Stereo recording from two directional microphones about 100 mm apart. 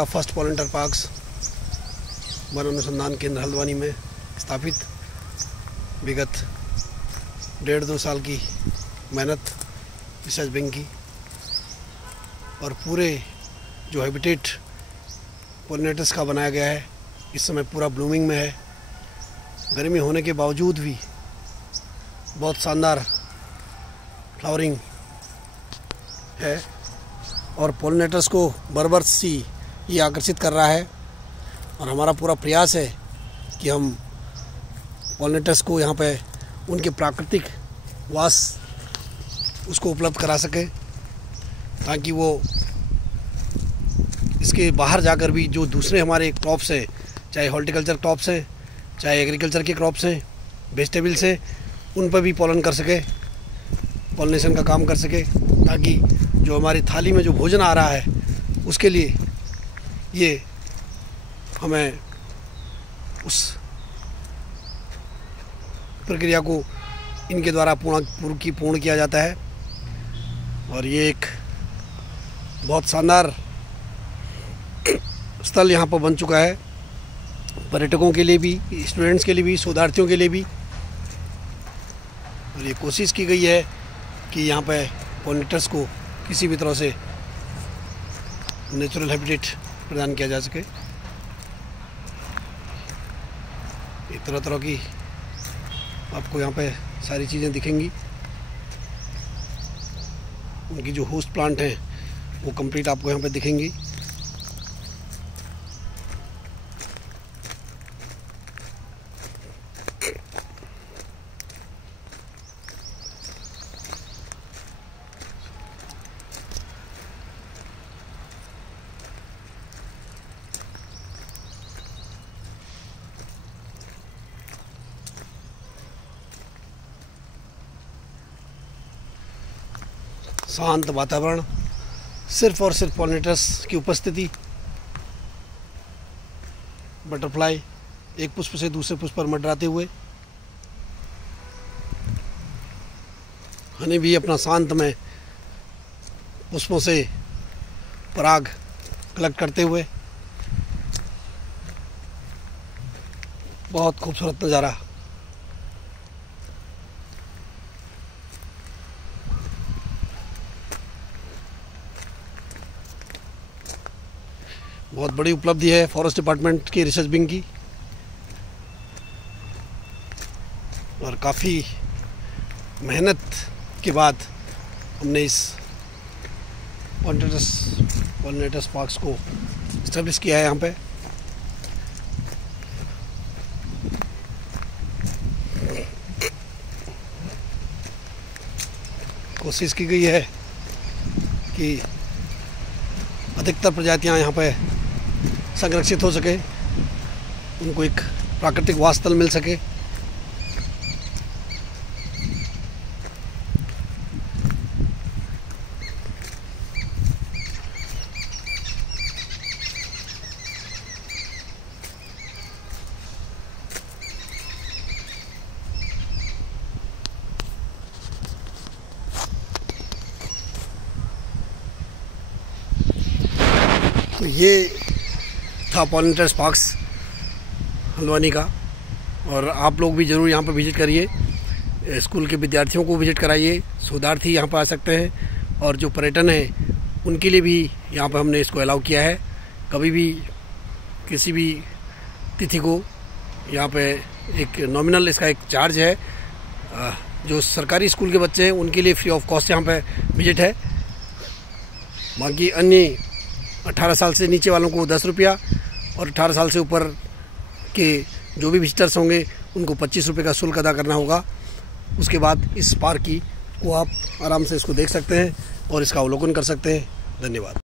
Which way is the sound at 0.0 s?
Centre (ahead or behind).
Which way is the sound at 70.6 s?
5° right (ahead or behind).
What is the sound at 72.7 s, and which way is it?
Speech, 10° right (ahead or behind).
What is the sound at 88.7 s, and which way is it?
Speech, centre (ahead or behind).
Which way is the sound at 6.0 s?
Centre (ahead or behind).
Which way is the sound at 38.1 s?
Centre (ahead or behind).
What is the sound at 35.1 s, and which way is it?
Speech, 10° right (ahead or behind).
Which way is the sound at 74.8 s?
10° right (ahead or behind).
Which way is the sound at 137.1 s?
5° left (ahead or behind).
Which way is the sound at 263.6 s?
20° left (ahead or behind).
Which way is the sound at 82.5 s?
Centre (ahead or behind).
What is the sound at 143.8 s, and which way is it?
Speech, centre (ahead or behind).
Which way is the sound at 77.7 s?
15° right (ahead or behind).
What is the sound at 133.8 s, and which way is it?
Speech, centre (ahead or behind).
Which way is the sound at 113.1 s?
Centre (ahead or behind).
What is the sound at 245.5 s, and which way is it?
Speech, 20° right (ahead or behind).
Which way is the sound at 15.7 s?
Centre (ahead or behind).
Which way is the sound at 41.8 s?
5° left (ahead or behind).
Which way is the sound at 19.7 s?
Centre (ahead or behind).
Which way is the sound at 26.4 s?
10° right (ahead or behind).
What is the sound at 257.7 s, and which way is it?
Speech, 20° right (ahead or behind).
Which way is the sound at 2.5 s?
5° right (ahead or behind).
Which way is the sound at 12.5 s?
Centre (ahead or behind).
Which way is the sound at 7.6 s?
Centre (ahead or behind).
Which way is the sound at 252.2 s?
15° right (ahead or behind).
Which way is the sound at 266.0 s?
10° left (ahead or behind).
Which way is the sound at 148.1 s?
Centre (ahead or behind).